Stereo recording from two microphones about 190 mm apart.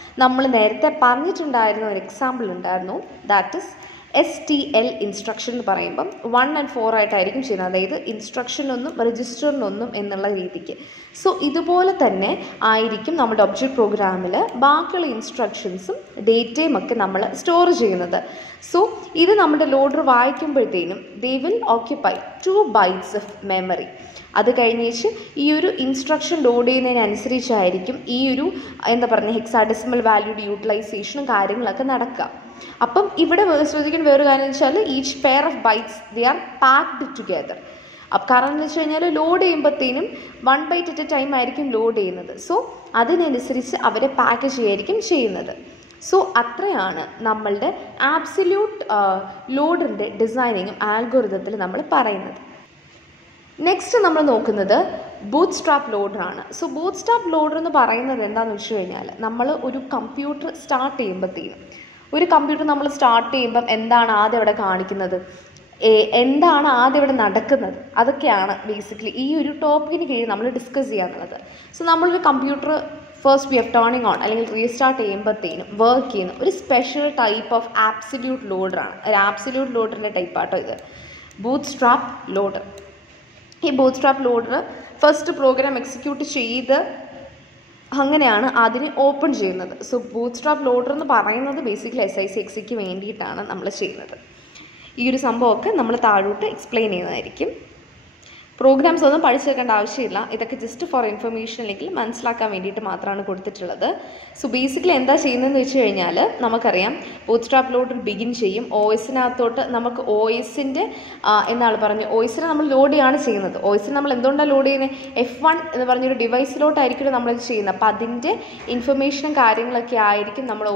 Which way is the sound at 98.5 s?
30° left (ahead or behind).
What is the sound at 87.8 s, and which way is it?
A woman's voice, 20° left (ahead or behind).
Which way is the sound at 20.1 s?
20° left (ahead or behind).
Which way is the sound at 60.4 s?
25° left (ahead or behind).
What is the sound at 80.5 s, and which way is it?
A woman's voice, 20° left (ahead or behind).